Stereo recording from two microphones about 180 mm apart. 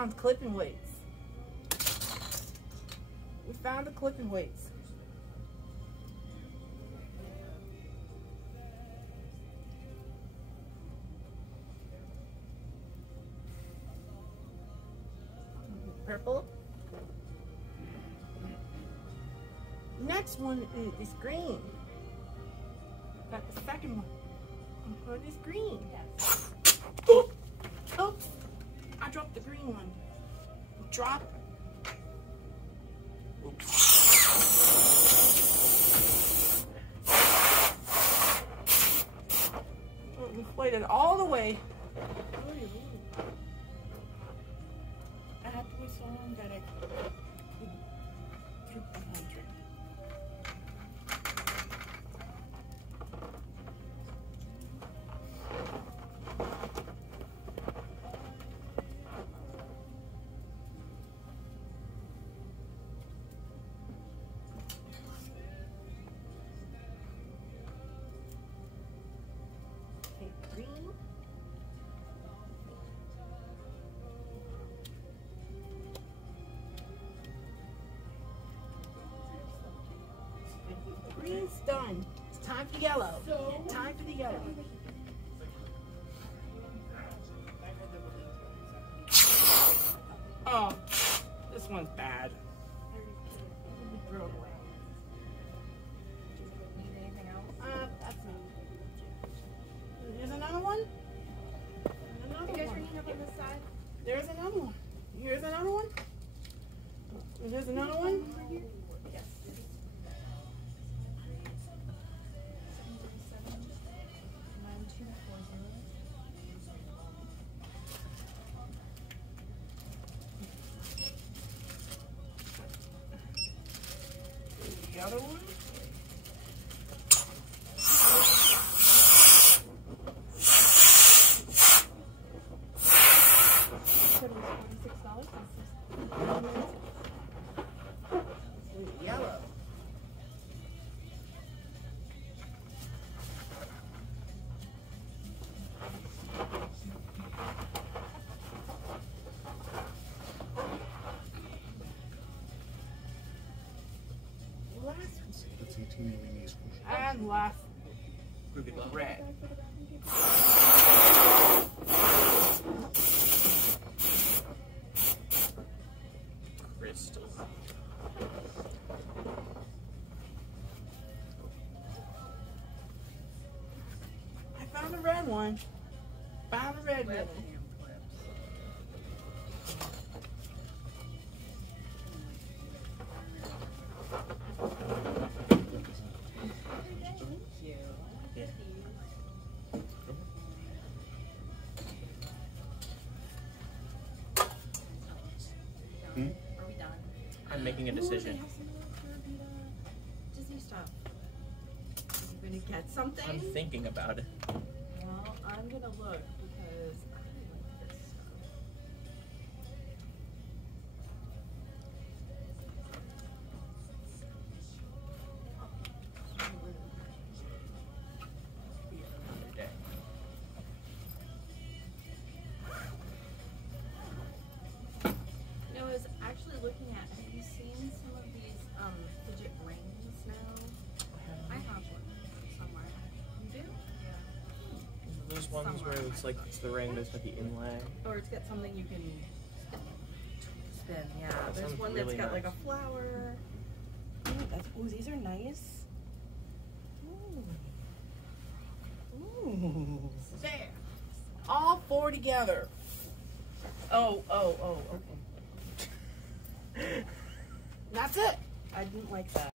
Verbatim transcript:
found clipping weights. We found the clipping weights. Purple. Next one is green. Got the second one. What is green? Oops. Oops. I dropped the green one. Drop. Oops. Inflated all the way. I had to wait so long that I took one hundred. Green's done. It's time for yellow. So time for the yellow. Oh, this one's bad. Throw it away. Need anything else? Uh, that's not. There's another one? Another you guys one. Bringing up on this side? There's another one. Here's another one. There's another one. Yes. The other one. Yellow. And last, red. Crystal. I found the red one. Found the red one. Hmm? Are we done? I'm making a decision. Disney stuff. Are you gonna get something? I'm thinking about it. Well, I'm gonna look because I like this stuff. Another day. I was actually looking at, have you seen some of these um, fidget rings now? I have one somewhere. You do? Yeah. Those ones somewhere where it's like it's the ring, there's like the inlay. Or it's got something you can spin, yeah. That there's one really that's got nice. Like a flower. Oh, that's, ooh, these are nice. Ooh. Ooh. There. All four together. Oh, oh, oh, okay. That's it. I didn't like that.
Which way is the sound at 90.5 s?
10° left (ahead or behind).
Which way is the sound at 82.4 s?
20° right (ahead or behind).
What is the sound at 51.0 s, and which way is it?
Typewriter, 5° right (ahead or behind).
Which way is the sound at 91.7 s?
10° right (ahead or behind).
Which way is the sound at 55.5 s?
20° right (ahead or behind).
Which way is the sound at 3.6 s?
20° right (ahead or behind).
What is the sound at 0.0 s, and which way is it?
Speech, 15° right (ahead or behind).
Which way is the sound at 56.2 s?
15° right (ahead or behind).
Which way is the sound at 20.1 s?
20° right (ahead or behind).